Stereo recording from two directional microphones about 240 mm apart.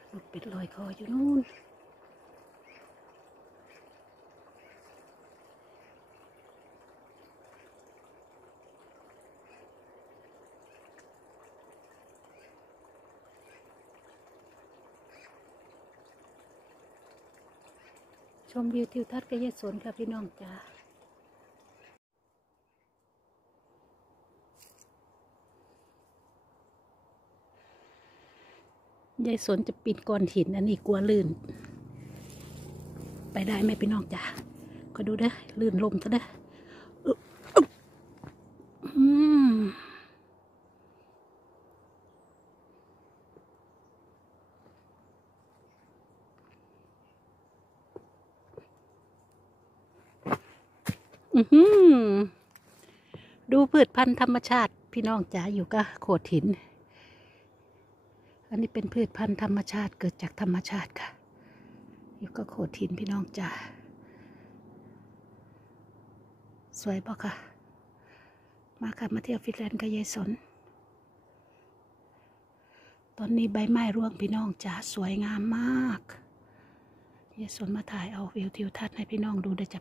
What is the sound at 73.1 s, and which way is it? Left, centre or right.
Speech, centre.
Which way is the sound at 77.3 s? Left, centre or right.
Centre.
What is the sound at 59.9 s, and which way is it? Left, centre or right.
Speech, centre.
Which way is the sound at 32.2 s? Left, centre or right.
Right.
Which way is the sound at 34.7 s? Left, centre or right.
Centre.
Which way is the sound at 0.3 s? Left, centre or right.
Centre.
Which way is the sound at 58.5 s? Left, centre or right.
Centre.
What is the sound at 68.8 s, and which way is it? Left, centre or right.
Speech, centre.